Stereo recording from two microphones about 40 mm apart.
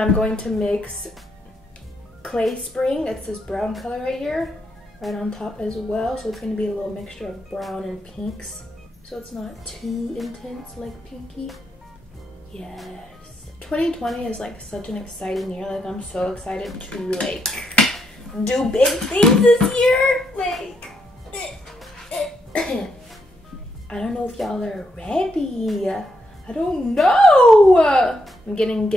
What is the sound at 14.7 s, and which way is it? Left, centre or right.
A woman's voice, centre.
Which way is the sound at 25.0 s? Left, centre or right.
Centre.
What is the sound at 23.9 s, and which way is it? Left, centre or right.
A woman's voice, centre.